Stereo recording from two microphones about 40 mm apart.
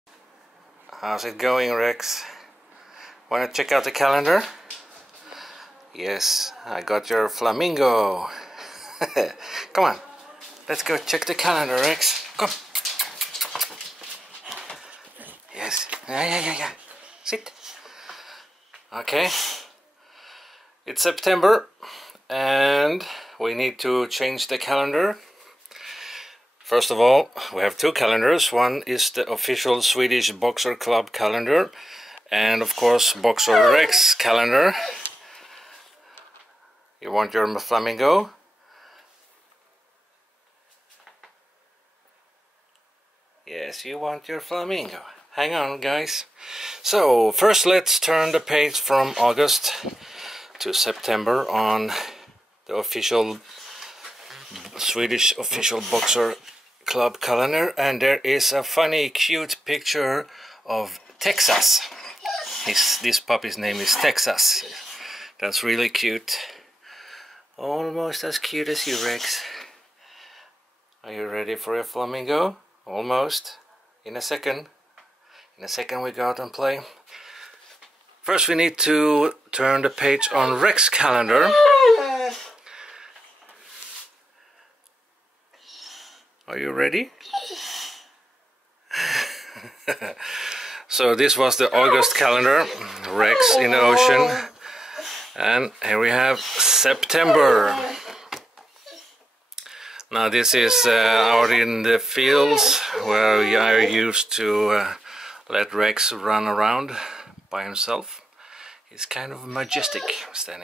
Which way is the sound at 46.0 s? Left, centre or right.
Centre.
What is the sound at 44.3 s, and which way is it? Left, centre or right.
Speech, centre.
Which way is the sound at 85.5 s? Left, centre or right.
Centre.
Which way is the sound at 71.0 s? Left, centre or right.
Centre.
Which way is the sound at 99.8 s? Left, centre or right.
Centre.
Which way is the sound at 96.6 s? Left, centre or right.
Centre.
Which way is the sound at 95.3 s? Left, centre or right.
Centre.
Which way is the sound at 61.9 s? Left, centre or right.
Centre.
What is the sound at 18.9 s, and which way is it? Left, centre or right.
Speech, centre.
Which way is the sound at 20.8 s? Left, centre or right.
Centre.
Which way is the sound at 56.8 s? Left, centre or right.
Centre.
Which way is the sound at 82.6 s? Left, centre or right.
Centre.